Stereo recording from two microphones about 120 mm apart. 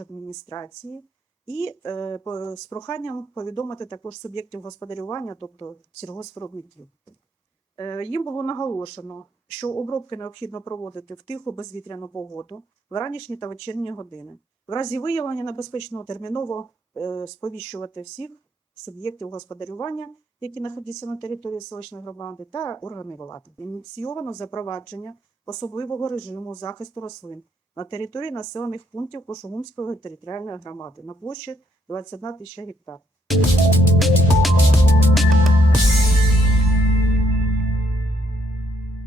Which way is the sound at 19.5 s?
25° left (ahead or behind).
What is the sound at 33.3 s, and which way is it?
Music, centre (ahead or behind).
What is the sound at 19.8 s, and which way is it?
Speech, 35° left (ahead or behind).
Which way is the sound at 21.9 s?
25° left (ahead or behind).